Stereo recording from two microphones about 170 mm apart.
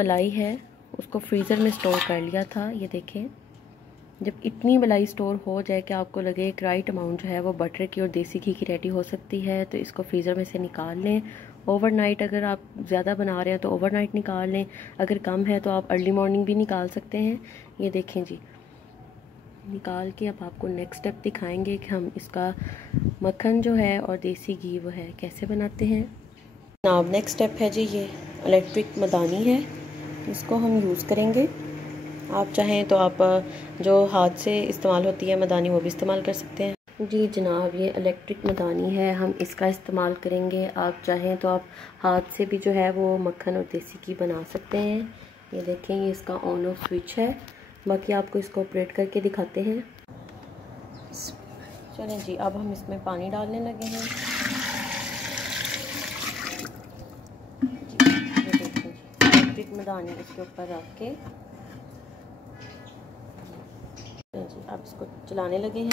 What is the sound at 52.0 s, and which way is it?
A woman's voice, centre (ahead or behind).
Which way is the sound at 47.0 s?
15° right (ahead or behind).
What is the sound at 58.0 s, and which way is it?
Music, 5° right (ahead or behind).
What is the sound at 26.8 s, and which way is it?
A woman's voice, 5° right (ahead or behind).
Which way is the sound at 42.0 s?
Centre (ahead or behind).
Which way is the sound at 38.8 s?
10° right (ahead or behind).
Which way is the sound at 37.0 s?
25° right (ahead or behind).